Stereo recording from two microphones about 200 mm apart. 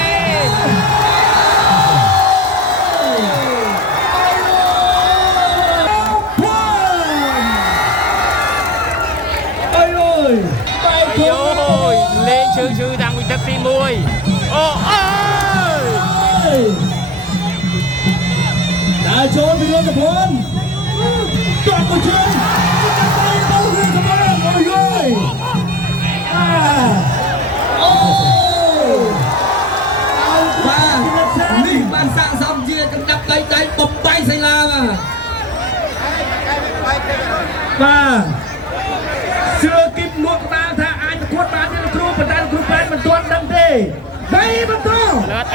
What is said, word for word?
Ôi ôi, lên sư sư đang bị thất tim mùi. Ồ ơi. Đã trốn bị luôn tập huấn. Toàn một chân. Bao nhiêu các bạn, mọi người. À. Ôi. Và mình bàn sang xong chia cầm đập tay tay bấm tay xây la mà. Và chưa kịp luộc ta tha ai quất bán cho crew, but that crew band mình toàn đâm đi. Bay mình to.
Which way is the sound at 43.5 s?
5° right (ahead or behind).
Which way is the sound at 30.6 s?
15° left (ahead or behind).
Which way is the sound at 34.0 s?
20° left (ahead or behind).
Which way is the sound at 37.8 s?
5° left (ahead or behind).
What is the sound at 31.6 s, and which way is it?
Music, 20° left (ahead or behind).